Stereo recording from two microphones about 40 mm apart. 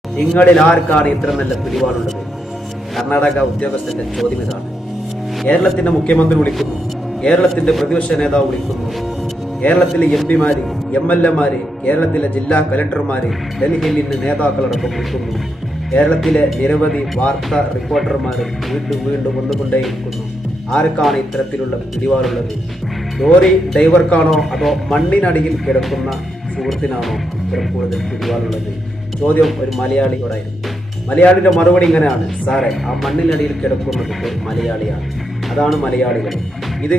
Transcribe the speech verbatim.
നിങ്ങളിൽ ആർക്കാണ് ഇത്ര നല്ല പിടിപാടുള്ളത്? കർണാടക ഉദ്യോഗസ്ഥന്റെ ചോദ്യം ഇതാണ്. കേരളത്തിന്റെ മുഖ്യമന്ത്രി വിളിക്കുന്നു, കേരളത്തിന്റെ പ്രതിപക്ഷ നേതാവ് വിളിക്കുന്നു, കേരളത്തിലെ എം പിമാര് എം എൽ എമാര് കേരളത്തിലെ ജില്ലാ കലക്ടർമാര് ഡൽഹിയിൽ നിന്ന് നേതാക്കളടക്കം വിളിക്കുന്നു. കേരളത്തിലെ നിരവധി വാർത്താ റിപ്പോർട്ടർമാർ വീണ്ടും വീണ്ടും വന്നുകൊണ്ടേയിരിക്കുന്നു. ആർക്കാണ് ഇത്തരത്തിലുള്ള പിടിപാടുള്ളത്? ലോറി ഡ്രൈവർക്കാണോ അതോ മണ്ണിനടിയിൽ കിടക്കുന്ന സുഹൃത്തിനാണോ ഇത്തരം കൂടുതൽ പിടിപാടുള്ളത്? ചോദ്യം ഒരു മലയാളിയോടായിരുന്നു. മലയാളിയുടെ മറുപടി ഇങ്ങനെയാണ്, സാറേ ആ മണ്ണിനടിയിൽ കിടക്കുന്നത് ഒരു മലയാളിയാണ്, അതാണ് മലയാളികൾ. ഇത്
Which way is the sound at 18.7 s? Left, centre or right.
Centre.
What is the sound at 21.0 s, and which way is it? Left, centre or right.
Speech, centre.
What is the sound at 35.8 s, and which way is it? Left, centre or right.
Speech, centre.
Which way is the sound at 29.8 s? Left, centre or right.
Centre.